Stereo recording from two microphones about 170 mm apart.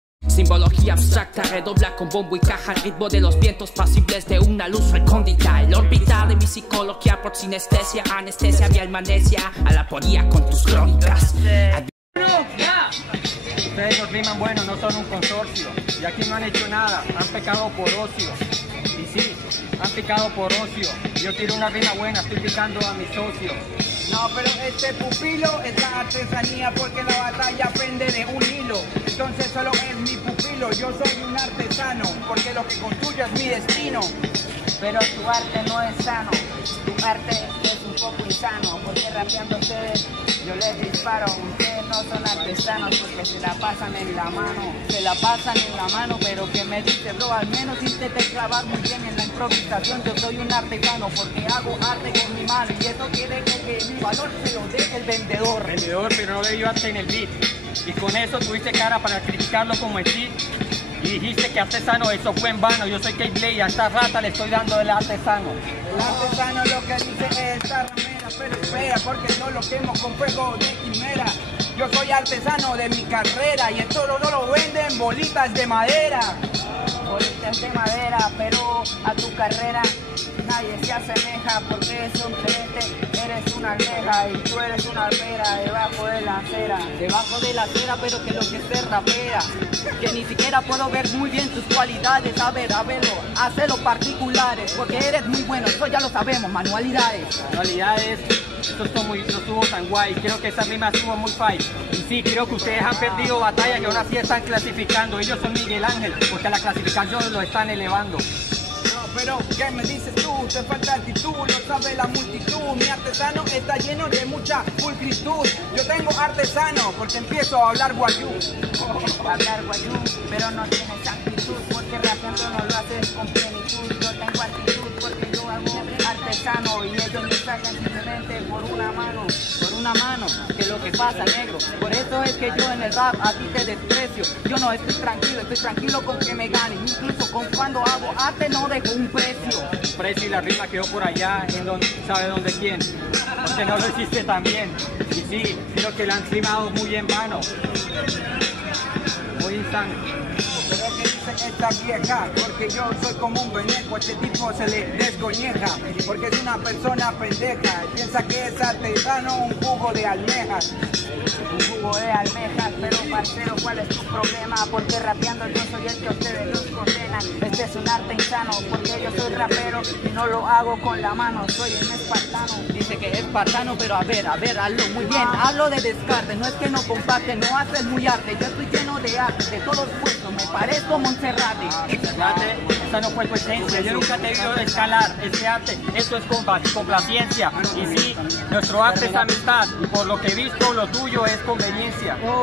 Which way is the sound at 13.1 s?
5° right (ahead or behind).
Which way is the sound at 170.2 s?
10° right (ahead or behind).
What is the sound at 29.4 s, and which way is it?
Music, 15° right (ahead or behind).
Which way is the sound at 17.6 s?
10° left (ahead or behind).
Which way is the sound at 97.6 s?
15° right (ahead or behind).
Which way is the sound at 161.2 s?
10° left (ahead or behind).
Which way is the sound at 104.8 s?
Centre (ahead or behind).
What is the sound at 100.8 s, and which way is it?
Music, 10° left (ahead or behind).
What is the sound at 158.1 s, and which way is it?
Speech, 10° right (ahead or behind).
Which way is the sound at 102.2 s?
5° left (ahead or behind).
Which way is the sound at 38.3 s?
45° left (ahead or behind).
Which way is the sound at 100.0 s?
5° right (ahead or behind).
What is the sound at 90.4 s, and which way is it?
Speech, centre (ahead or behind).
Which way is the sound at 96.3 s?
Centre (ahead or behind).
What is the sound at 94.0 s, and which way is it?
Music, 20° right (ahead or behind).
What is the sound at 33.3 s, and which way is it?
Music, 15° right (ahead or behind).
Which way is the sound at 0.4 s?
Centre (ahead or behind).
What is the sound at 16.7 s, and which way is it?
Speech, 15° right (ahead or behind).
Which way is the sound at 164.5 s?
20° left (ahead or behind).